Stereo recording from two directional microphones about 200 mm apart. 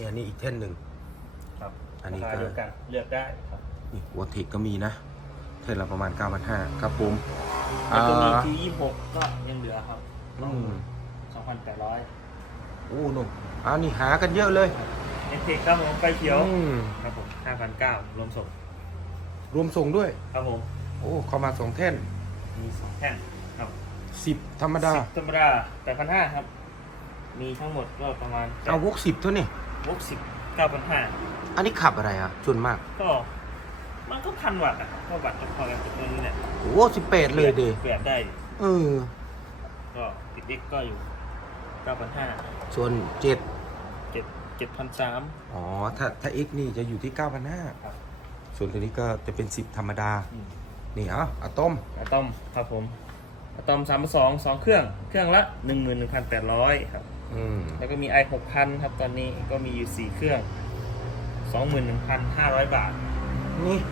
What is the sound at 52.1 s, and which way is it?
A man's voice, 50° left (ahead or behind).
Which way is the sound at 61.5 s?
45° left (ahead or behind).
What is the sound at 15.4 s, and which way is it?
Speech, 50° left (ahead or behind).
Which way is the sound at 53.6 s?
55° left (ahead or behind).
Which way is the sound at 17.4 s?
50° left (ahead or behind).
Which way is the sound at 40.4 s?
40° left (ahead or behind).